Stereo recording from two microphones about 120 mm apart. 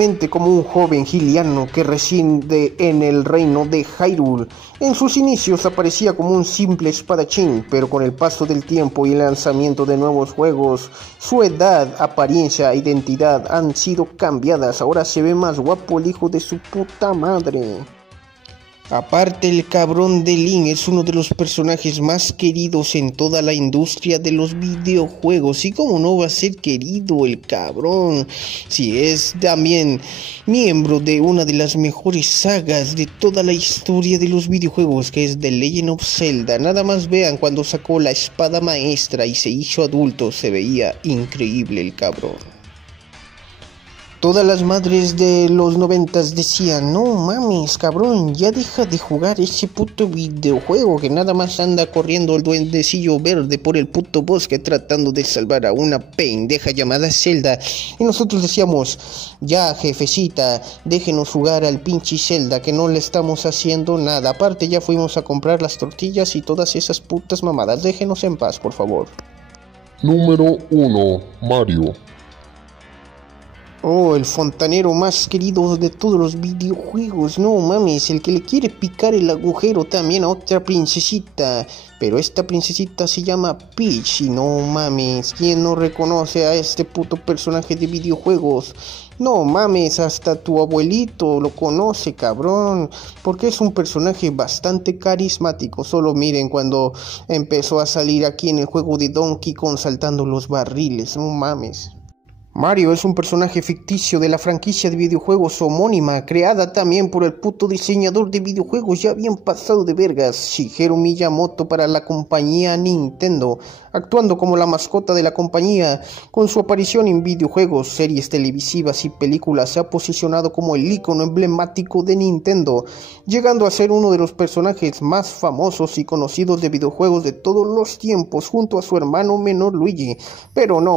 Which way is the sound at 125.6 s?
30° right (ahead or behind).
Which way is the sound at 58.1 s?
30° right (ahead or behind).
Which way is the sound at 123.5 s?
70° right (ahead or behind).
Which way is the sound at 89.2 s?
25° right (ahead or behind).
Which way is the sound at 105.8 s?
80° right.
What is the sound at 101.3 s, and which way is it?
Speech, 75° right (ahead or behind).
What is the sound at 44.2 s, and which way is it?
Speech, 75° right (ahead or behind).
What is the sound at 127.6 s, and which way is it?
Speech, 65° right (ahead or behind).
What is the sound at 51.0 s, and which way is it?
Speech, 55° right (ahead or behind).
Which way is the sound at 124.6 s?
60° right (ahead or behind).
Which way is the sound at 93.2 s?
55° right (ahead or behind).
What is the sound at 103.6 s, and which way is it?
Speech, 90° right.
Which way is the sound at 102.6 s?
60° right (ahead or behind).